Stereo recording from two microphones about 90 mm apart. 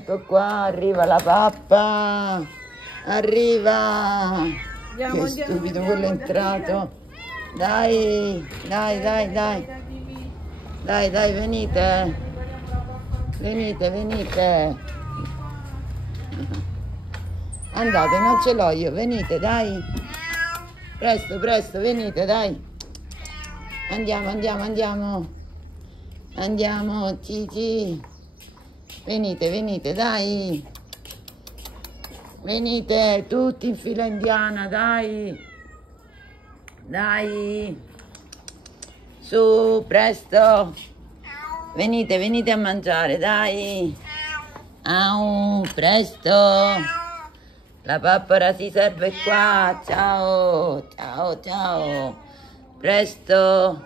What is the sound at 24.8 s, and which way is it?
Speech, 60° right (ahead or behind).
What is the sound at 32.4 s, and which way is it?
Speech, 50° left (ahead or behind).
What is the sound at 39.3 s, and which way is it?
Speech, 75° right (ahead or behind).